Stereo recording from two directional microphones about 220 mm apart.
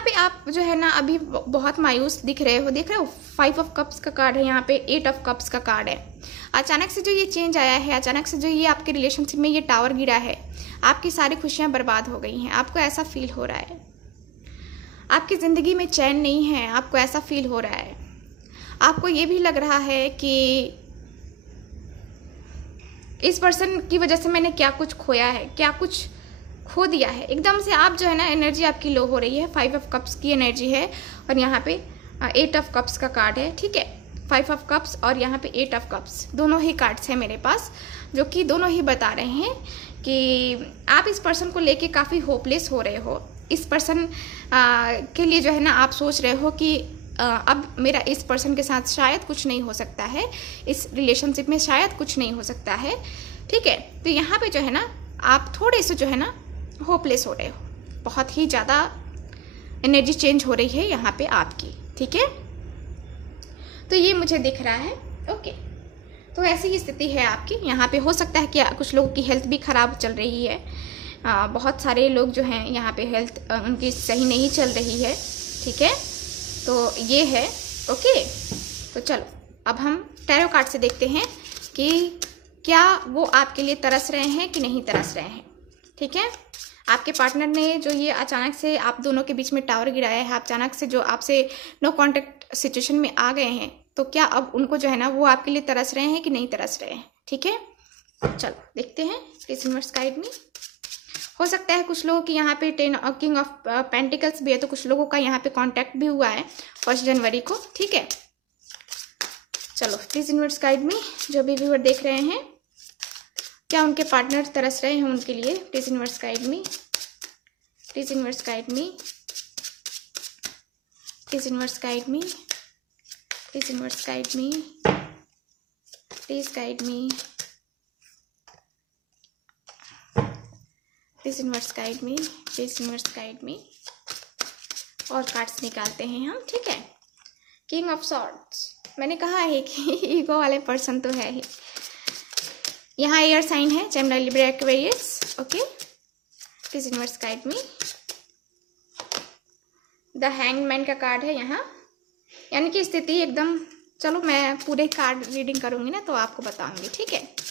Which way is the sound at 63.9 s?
45° right (ahead or behind).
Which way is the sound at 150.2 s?
45° right (ahead or behind).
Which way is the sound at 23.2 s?
45° right (ahead or behind).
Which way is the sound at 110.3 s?
45° right (ahead or behind).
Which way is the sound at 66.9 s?
45° right (ahead or behind).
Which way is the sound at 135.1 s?
45° right (ahead or behind).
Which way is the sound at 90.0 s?
40° right (ahead or behind).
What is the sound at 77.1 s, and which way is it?
A woman's voice, 50° right (ahead or behind).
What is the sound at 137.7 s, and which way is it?
A child's voice, 45° right (ahead or behind).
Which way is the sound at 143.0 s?
45° right (ahead or behind).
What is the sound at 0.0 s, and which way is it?
A woman's voice, 45° right (ahead or behind).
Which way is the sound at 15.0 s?
45° right (ahead or behind).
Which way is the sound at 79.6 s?
50° right (ahead or behind).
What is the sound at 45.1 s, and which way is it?
A woman's voice, 40° right (ahead or behind).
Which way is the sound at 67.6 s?
45° right (ahead or behind).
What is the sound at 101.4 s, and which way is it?
A woman's voice, 45° right (ahead or behind).